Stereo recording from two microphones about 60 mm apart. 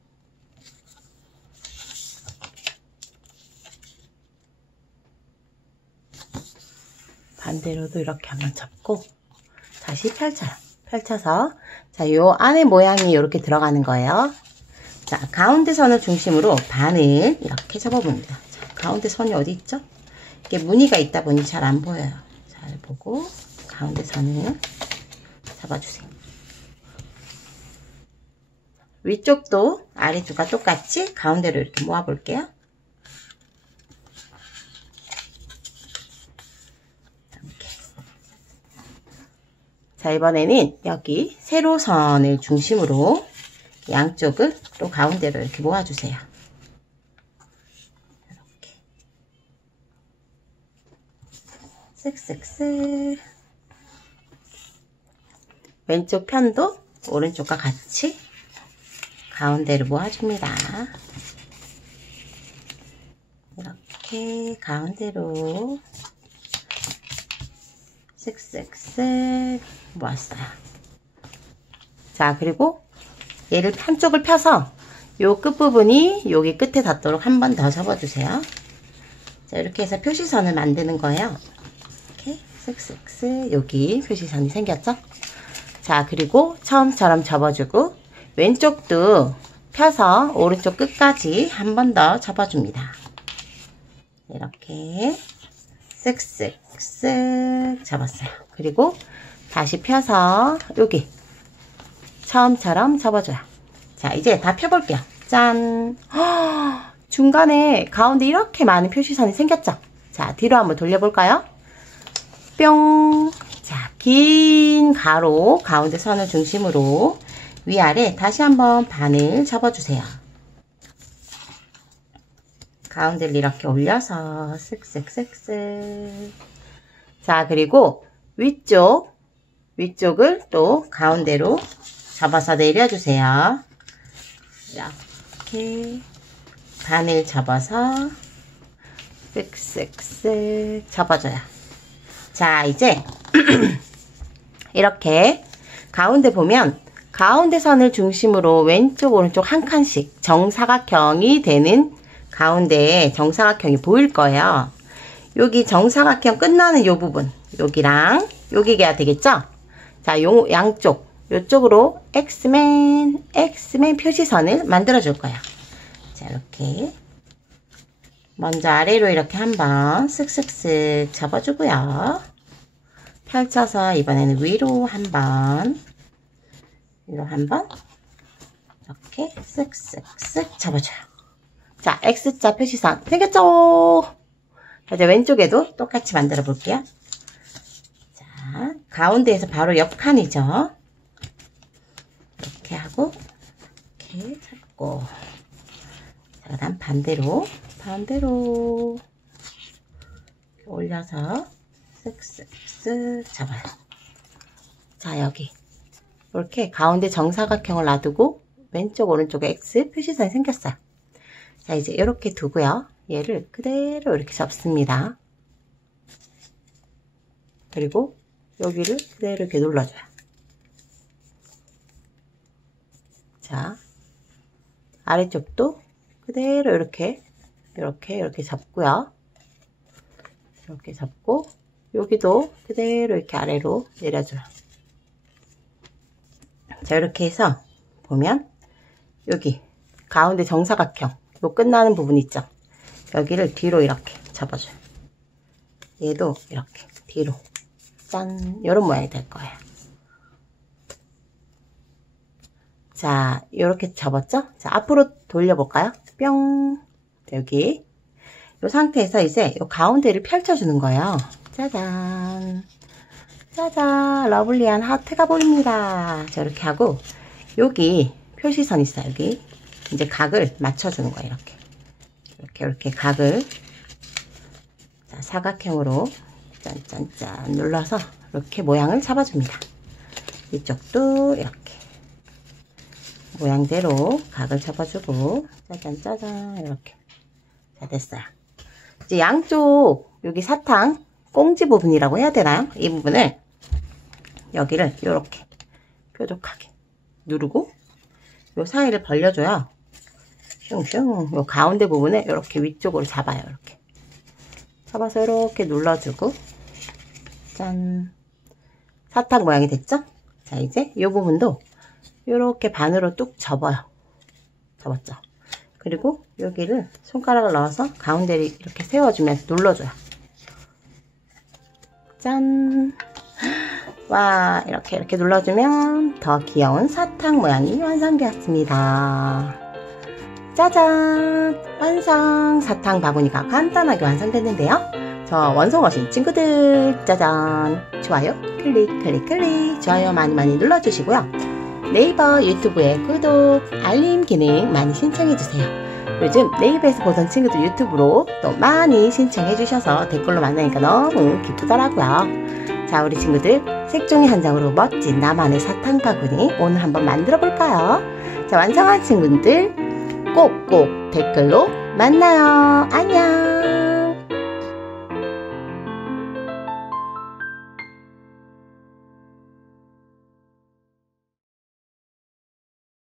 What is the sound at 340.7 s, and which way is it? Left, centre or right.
Speech, left.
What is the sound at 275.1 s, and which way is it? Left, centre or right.
Speech, left.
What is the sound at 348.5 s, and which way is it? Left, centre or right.
Speech, left.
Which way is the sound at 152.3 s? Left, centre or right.
Left.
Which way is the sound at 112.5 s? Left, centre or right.
Left.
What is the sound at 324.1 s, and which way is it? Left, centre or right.
Speech, left.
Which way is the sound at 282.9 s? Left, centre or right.
Left.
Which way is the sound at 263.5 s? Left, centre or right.
Left.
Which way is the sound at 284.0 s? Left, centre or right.
Left.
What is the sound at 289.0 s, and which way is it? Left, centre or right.
Speech, centre.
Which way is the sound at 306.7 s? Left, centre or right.
Left.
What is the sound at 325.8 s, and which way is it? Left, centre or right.
Speech, centre.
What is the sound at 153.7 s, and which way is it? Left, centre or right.
Speech, centre.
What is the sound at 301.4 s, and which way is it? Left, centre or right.
Speech, left.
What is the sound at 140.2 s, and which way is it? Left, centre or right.
Speech, left.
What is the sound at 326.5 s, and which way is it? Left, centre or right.
A woman's voice, left.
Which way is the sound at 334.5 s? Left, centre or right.
Left.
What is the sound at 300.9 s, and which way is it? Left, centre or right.
Speech, left.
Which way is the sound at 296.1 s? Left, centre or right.
Left.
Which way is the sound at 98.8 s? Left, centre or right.
Left.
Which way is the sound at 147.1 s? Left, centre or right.
Left.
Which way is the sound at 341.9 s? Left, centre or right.
Left.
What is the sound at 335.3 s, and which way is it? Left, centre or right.
A woman's voice, left.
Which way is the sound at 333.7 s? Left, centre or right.
Left.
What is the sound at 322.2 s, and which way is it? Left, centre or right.
Speech, left.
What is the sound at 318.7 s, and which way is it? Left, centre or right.
Speech, left.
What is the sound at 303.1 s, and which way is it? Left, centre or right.
Speech, left.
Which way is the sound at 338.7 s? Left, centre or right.
Left.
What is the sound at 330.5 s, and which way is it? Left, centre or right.
A woman's voice, left.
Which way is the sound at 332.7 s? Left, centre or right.
Left.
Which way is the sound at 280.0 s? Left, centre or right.
Left.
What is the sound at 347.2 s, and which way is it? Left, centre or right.
A woman's voice, left.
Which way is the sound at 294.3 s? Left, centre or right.
Left.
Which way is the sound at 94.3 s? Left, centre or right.
Left.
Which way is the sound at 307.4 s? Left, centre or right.
Left.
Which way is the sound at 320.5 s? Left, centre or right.
Centre.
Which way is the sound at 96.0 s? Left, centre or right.
Left.